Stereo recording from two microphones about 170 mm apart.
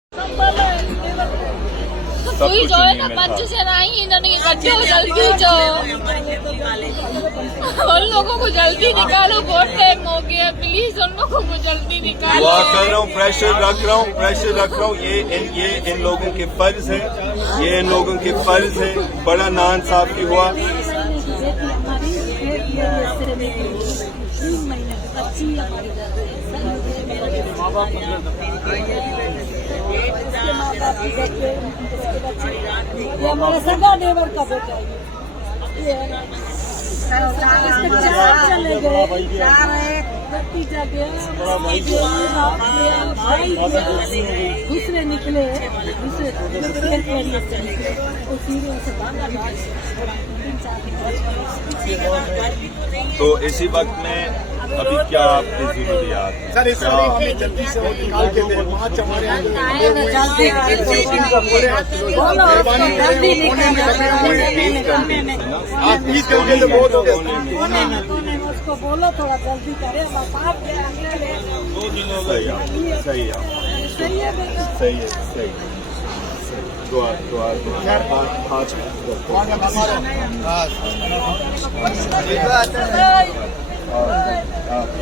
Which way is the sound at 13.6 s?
Centre (ahead or behind).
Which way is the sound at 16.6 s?
Centre (ahead or behind).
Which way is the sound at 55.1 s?
5° left (ahead or behind).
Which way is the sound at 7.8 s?
30° left (ahead or behind).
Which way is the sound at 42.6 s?
90° left.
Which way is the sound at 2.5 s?
35° left (ahead or behind).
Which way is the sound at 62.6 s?
90° left.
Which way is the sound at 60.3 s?
80° left.